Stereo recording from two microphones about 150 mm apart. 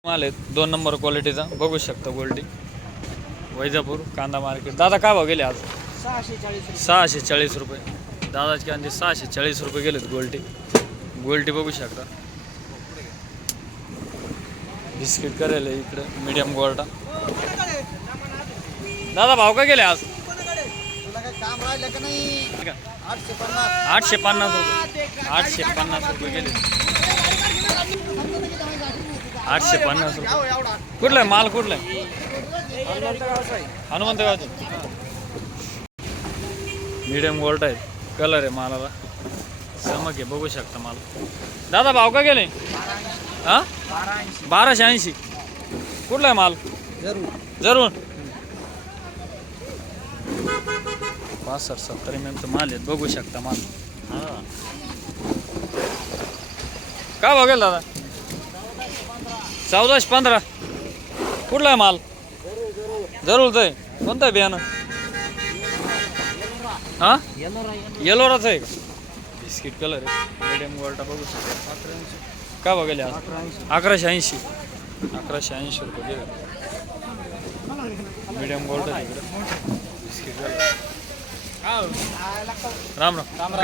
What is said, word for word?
माल आहे दोन नंबर क्वालिटीचा, बघू शकता गोल्डी वैजापूर कांदा मार्केट. दादा काय भाव गेले आज? सहाशे चाळीस सहाशे चाळीस रुपये दादाचे कांदे सहाशे चाळीस रुपये गेलेत. गोल्डी गोल्डी बघू शकता. बिस्किट करेल इकडे मीडियम गोल्डा. दादा भाव काय गेले आज? आठशे पन्नास रुपये आठशे पन्नास रुपये गेले. आठशे पन्नास रुपये. कुठला आहे माल? कुठला आहे? हनुमंत गावचे मीडियम गोल्ड आहे. कलर आहे मालाला चमक आहे, बघू शकता माल. दादा भाव का गेले? हा बाराशे ऐंशी. कुठला आहे माल? जरूर पासष्ट सत्तर एम एमचं माल आहे, बघू शकता माल. हा काय भाव गेला दादा? चौदाशे पंधरा. कुठला आहे माल? जरूरच आहे. कोणतं आहे बियाणं? हा येलोराच आहे का? बिस्किट कलर आहे मीडियम गोल्डा, बघू शकता. काय भाव गेले आज? अकराशे ऐंशी अकराशे ऐंशी रुपये गेले. मीडियम गोल्ड आहे इकडे बिस्किट कलर. राम राम राम.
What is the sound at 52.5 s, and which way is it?
Speech, 20° left (ahead or behind).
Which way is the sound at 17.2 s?
60° left (ahead or behind).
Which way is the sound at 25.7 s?
90° left.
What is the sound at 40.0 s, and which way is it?
Speech, 5° left (ahead or behind).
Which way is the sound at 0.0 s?
20° left (ahead or behind).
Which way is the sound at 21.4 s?
25° left (ahead or behind).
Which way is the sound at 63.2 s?
10° left (ahead or behind).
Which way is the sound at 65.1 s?
90° left.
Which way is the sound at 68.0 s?
30° left (ahead or behind).